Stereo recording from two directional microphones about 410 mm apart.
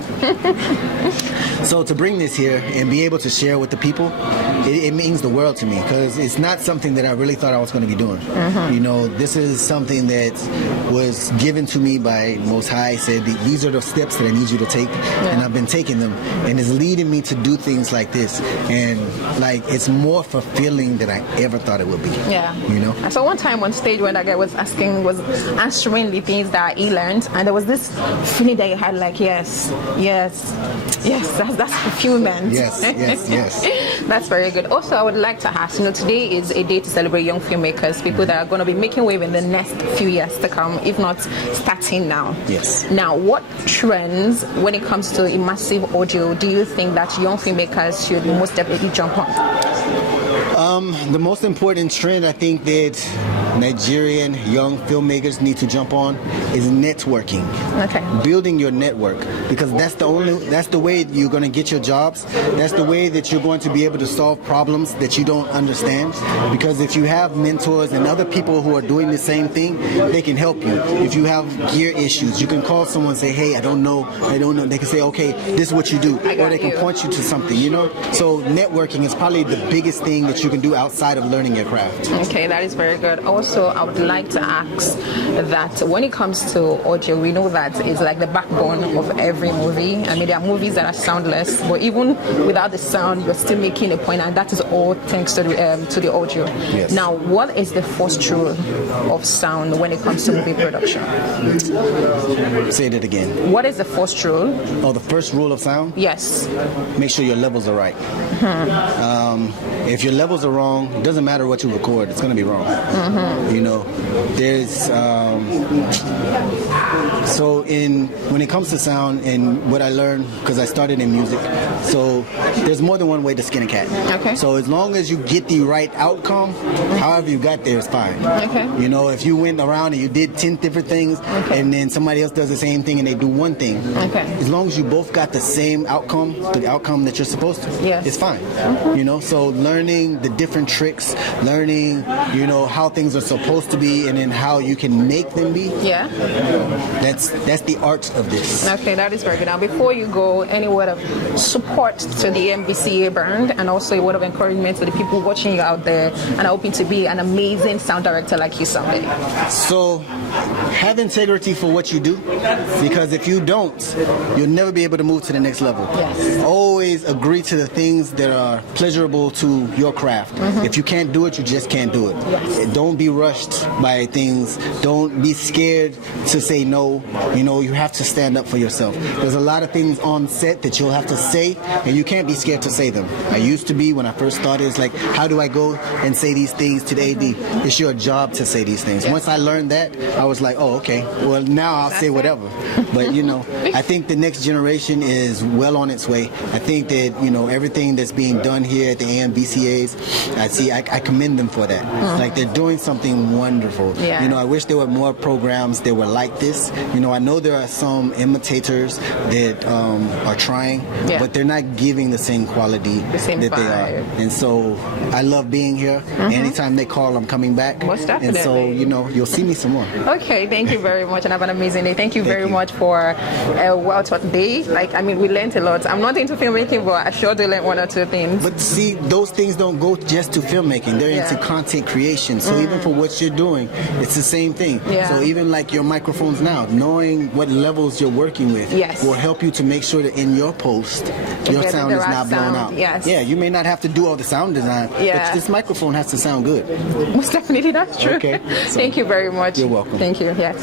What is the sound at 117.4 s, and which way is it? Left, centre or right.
A man's voice, right.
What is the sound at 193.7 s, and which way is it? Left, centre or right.
Speech, right.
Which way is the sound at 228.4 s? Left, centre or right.
Right.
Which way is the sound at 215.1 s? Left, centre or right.
Right.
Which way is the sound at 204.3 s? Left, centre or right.
Right.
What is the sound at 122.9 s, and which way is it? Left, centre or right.
A man's voice, right.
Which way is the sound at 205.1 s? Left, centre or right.
Right.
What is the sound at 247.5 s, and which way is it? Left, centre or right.
A woman's voice, centre.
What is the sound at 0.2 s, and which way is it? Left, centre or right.
Speech, centre.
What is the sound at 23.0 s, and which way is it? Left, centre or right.
A woman's voice, centre.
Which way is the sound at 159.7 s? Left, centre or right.
Right.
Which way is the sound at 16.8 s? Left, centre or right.
Right.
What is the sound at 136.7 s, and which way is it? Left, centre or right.
Speech, right.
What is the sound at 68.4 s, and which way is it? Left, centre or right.
Speech, right.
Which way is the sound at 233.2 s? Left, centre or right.
Right.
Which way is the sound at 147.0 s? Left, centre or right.
Right.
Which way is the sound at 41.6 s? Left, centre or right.
Centre.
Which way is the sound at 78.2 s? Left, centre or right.
Right.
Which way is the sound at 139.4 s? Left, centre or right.
Right.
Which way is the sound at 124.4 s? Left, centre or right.
Right.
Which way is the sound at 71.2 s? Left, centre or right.
Right.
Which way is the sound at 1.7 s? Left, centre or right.
Right.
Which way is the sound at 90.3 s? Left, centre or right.
Centre.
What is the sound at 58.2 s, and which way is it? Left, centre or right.
Speech, right.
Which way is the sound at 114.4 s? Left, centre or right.
Right.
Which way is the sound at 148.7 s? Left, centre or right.
Centre.